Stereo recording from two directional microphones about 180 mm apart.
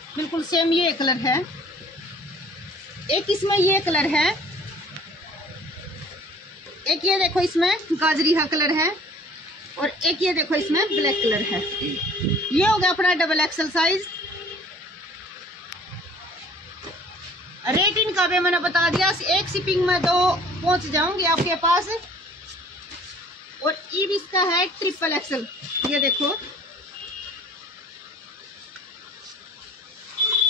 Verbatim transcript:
बिल्कुल सेम ये कलर है। एक इसमें ये कलर है, एक ये देखो इसमें गाजरी का कलर है, और एक ये देखो इसमें ब्लैक कलर है। ये हो गया अपना डबल एक्सल साइज। रेट इनका भी मैंने बता दिया, एक शिपिंग में दो पहुंच जाऊंगी आपके पास। और ये भी इसका है ट्रिपल एक्सल। ये देखो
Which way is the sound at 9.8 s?
Centre (ahead or behind).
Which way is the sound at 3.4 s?
15° left (ahead or behind).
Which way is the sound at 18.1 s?
5° right (ahead or behind).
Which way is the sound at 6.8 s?
Centre (ahead or behind).